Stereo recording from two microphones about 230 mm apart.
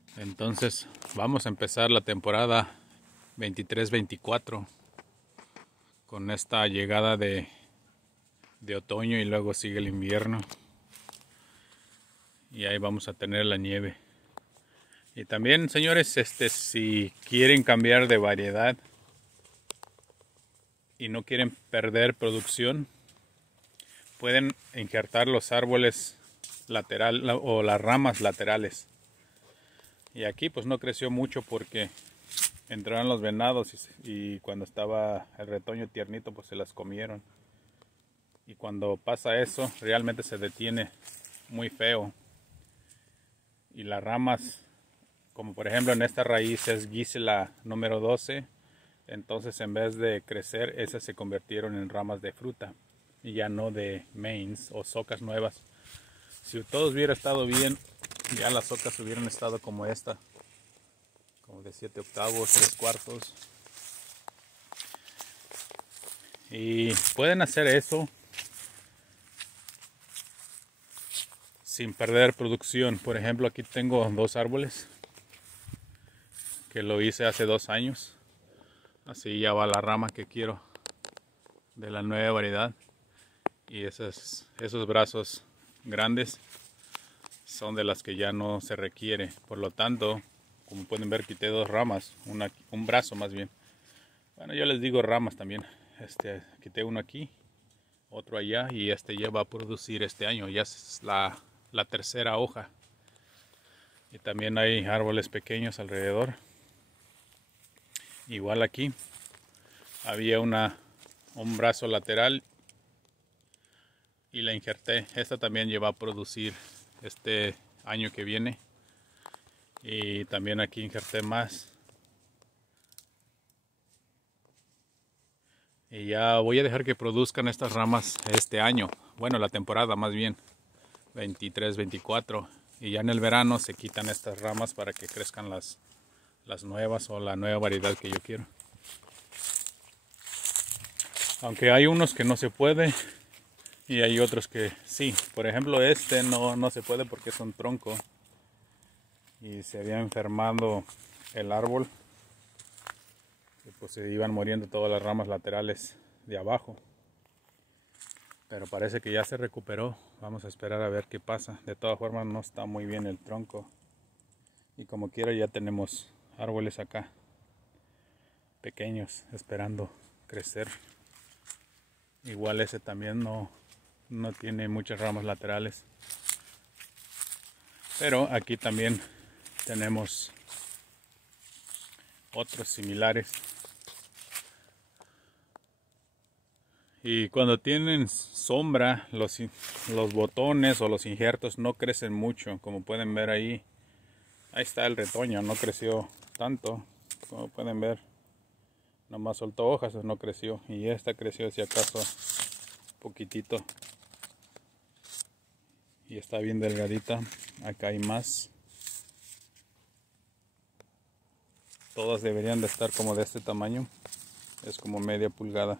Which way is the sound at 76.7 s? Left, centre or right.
Centre.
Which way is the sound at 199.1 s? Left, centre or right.
Centre.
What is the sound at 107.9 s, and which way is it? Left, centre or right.
Speech, centre.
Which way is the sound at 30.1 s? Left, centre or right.
Centre.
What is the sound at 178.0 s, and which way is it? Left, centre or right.
Speech, centre.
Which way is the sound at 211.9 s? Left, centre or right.
Centre.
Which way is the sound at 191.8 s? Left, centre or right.
Centre.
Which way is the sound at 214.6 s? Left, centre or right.
Centre.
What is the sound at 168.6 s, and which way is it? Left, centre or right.
Speech, centre.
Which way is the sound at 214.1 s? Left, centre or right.
Centre.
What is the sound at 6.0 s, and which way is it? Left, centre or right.
Speech, centre.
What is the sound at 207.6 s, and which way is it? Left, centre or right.
Speech, centre.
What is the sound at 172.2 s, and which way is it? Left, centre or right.
Speech, centre.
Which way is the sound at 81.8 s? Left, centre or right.
Centre.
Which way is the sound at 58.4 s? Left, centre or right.
Centre.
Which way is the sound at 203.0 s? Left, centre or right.
Centre.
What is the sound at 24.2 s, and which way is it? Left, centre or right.
Speech, centre.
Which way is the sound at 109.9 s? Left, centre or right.
Centre.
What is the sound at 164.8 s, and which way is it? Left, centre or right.
Speech, centre.